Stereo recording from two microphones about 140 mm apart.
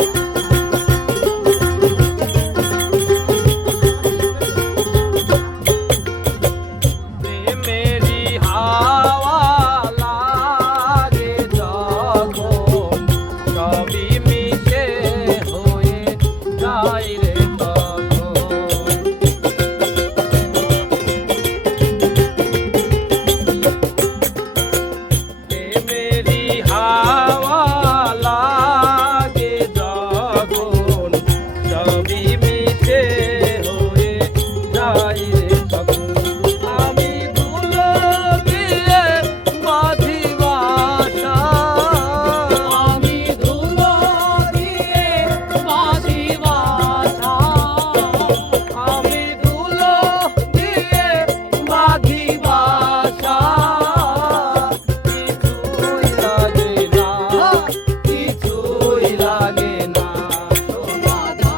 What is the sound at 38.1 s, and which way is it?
Music, centre (ahead or behind).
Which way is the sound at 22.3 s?
50° left (ahead or behind).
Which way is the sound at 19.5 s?
40° left (ahead or behind).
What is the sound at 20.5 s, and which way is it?
Music, 50° left (ahead or behind).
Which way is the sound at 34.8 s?
10° right (ahead or behind).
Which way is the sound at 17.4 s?
50° right (ahead or behind).